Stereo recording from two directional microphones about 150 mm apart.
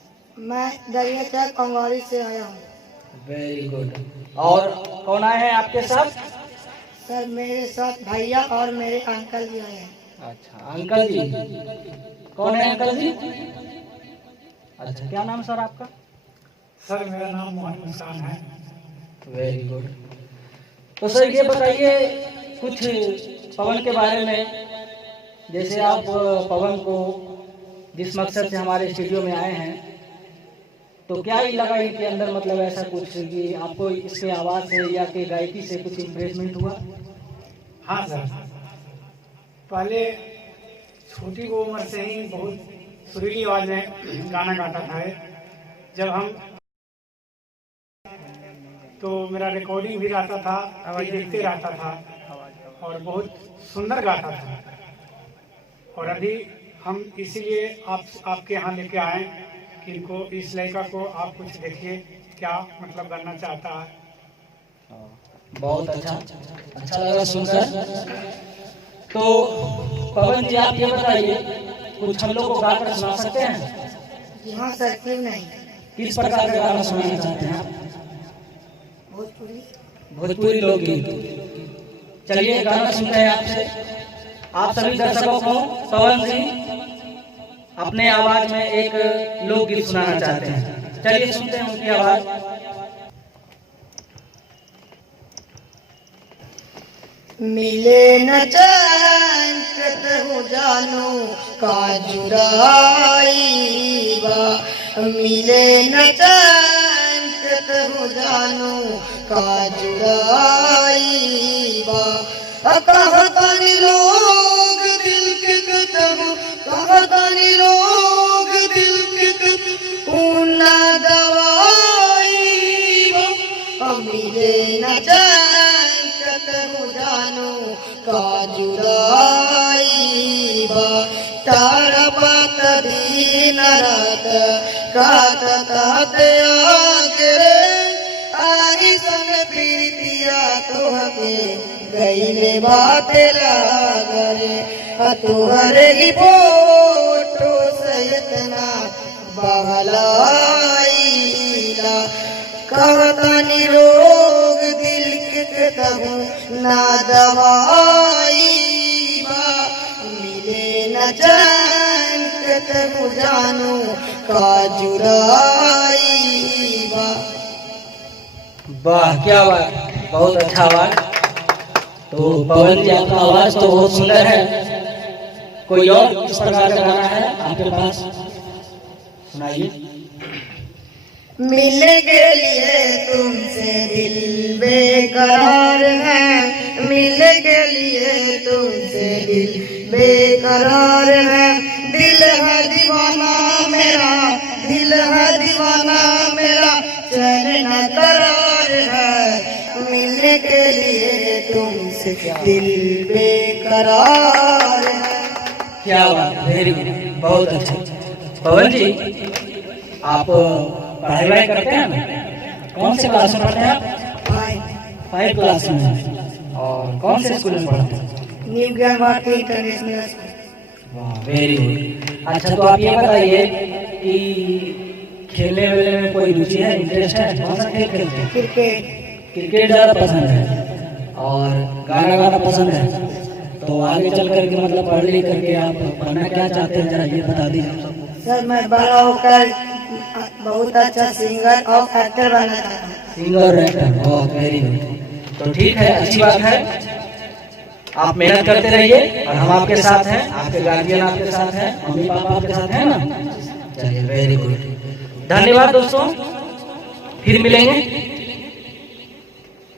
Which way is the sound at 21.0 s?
25° right (ahead or behind).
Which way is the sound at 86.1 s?
20° right (ahead or behind).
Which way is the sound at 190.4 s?
20° right (ahead or behind).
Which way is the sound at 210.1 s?
20° right (ahead or behind).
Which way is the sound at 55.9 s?
15° right (ahead or behind).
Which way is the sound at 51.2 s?
20° right (ahead or behind).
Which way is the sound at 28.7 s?
20° right (ahead or behind).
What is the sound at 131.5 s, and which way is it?
Mantra, 30° right (ahead or behind).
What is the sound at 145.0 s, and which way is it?
Music, 15° right (ahead or behind).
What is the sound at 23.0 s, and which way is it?
Music, 25° right (ahead or behind).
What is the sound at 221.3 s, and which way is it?
A man's voice, 15° right (ahead or behind).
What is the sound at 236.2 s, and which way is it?
A man's voice, 15° right (ahead or behind).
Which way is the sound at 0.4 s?
25° right (ahead or behind).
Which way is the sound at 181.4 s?
25° right (ahead or behind).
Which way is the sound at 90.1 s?
20° right (ahead or behind).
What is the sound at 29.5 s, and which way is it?
Mantra, 20° right (ahead or behind).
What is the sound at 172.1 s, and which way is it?
A man's voice, 25° right (ahead or behind).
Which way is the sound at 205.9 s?
15° right (ahead or behind).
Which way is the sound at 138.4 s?
25° right (ahead or behind).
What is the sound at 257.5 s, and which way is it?
A man's voice, 20° right (ahead or behind).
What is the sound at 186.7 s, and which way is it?
Music, 10° right (ahead or behind).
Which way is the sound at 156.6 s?
20° right (ahead or behind).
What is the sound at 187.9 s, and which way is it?
A man's voice, 25° right (ahead or behind).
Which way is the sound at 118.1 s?
25° right (ahead or behind).